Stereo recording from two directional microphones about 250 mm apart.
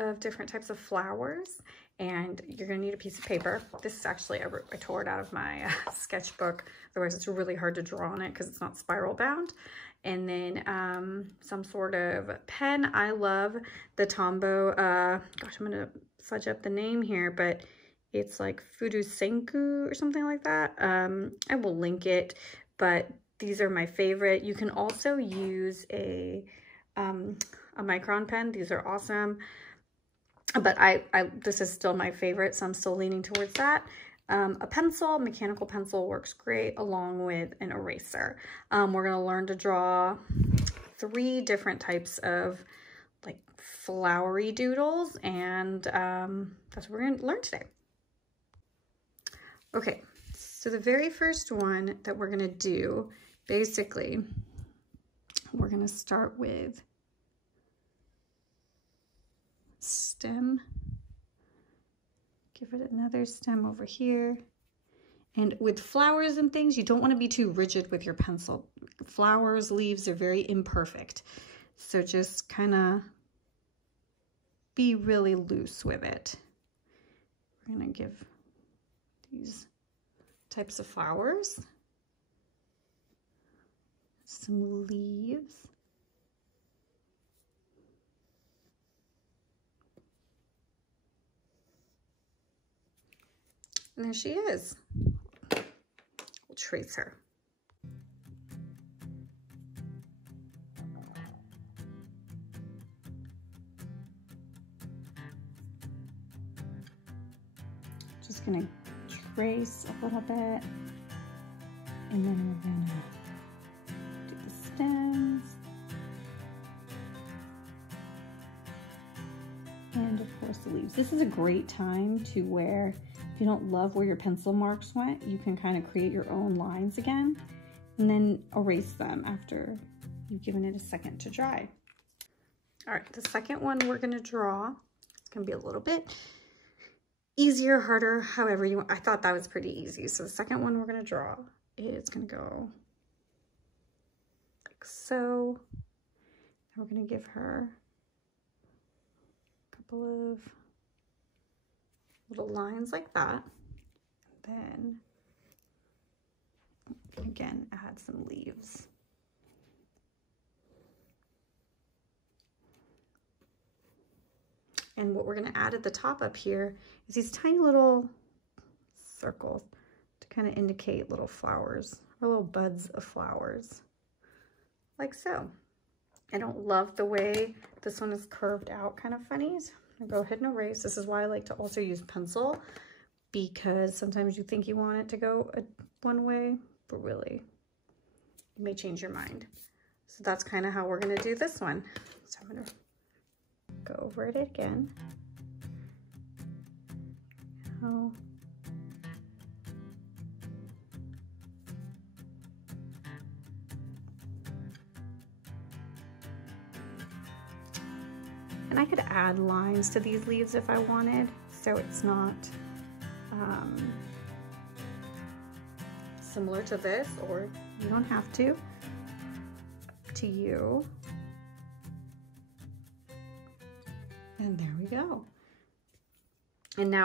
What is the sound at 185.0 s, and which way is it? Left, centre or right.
Speech, right.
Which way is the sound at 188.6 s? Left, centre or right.
Right.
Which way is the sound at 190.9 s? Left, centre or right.
Centre.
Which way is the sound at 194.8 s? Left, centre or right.
Centre.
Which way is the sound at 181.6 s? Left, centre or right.
Right.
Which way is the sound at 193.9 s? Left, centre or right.
Right.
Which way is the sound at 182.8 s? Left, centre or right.
Centre.